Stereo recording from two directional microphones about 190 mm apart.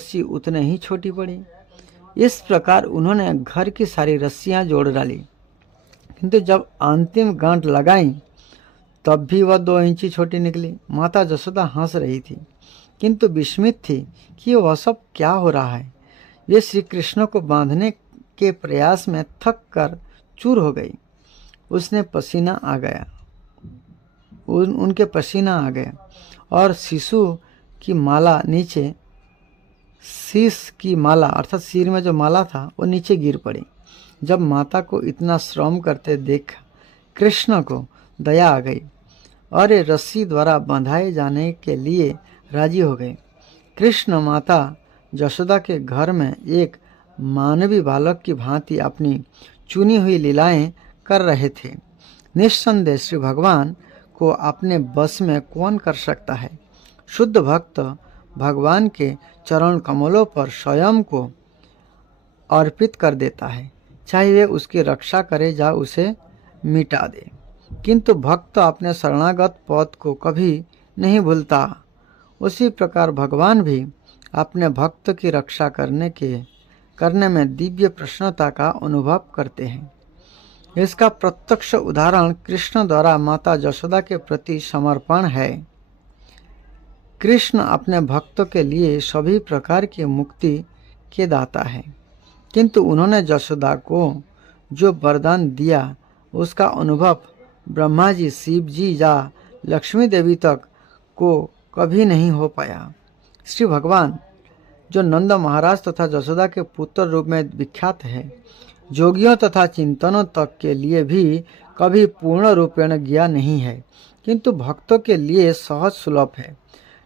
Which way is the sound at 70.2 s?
35° right (ahead or behind).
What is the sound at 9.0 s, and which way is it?
Speech, 40° right (ahead or behind).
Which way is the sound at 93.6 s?
35° right (ahead or behind).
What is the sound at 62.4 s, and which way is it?
Speech, 35° right (ahead or behind).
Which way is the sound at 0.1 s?
45° right (ahead or behind).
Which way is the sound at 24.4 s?
40° right (ahead or behind).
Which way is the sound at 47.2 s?
35° right (ahead or behind).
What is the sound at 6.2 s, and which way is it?
Speech, 40° right (ahead or behind).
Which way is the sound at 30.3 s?
40° right (ahead or behind).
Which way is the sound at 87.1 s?
35° right (ahead or behind).